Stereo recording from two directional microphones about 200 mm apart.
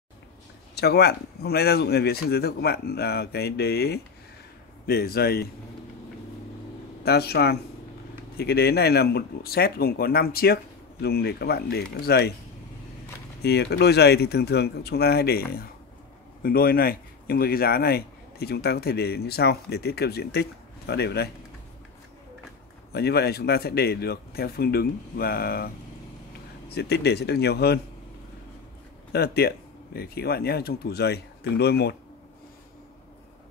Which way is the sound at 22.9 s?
55° left (ahead or behind).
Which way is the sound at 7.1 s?
55° left (ahead or behind).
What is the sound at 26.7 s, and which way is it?
Speech, 55° left (ahead or behind).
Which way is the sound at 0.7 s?
55° left (ahead or behind).